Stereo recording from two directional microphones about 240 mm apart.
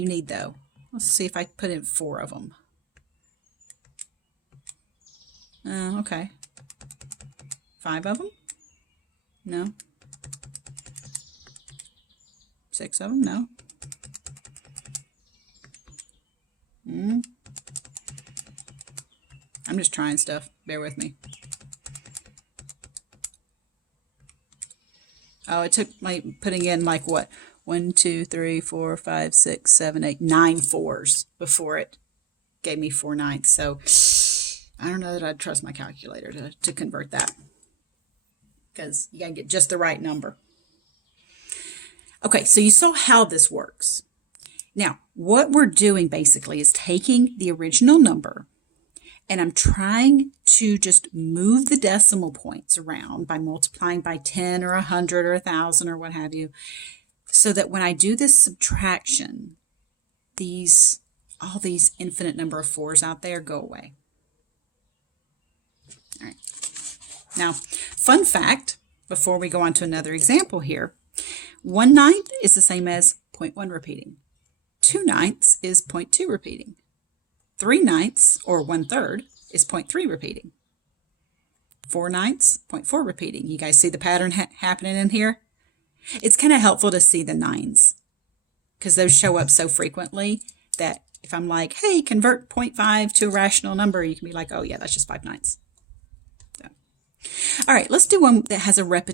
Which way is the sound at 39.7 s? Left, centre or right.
Right.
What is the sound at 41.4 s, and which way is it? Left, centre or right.
Speech, right.